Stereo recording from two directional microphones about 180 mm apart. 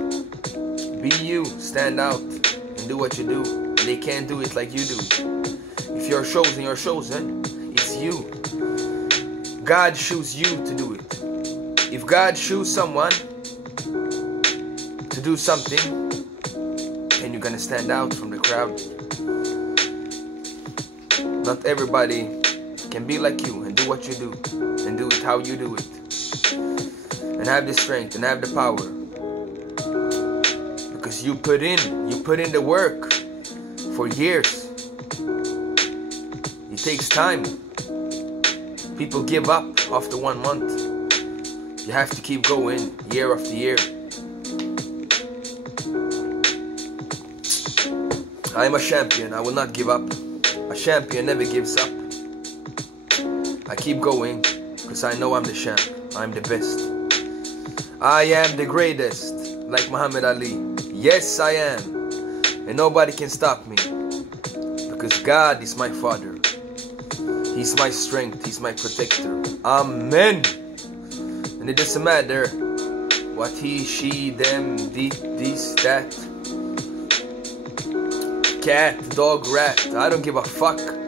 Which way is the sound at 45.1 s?
30° left (ahead or behind).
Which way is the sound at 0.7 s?
30° left (ahead or behind).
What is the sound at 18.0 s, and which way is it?
Speech, 30° left (ahead or behind).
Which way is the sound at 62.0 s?
30° left (ahead or behind).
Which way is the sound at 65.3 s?
Centre (ahead or behind).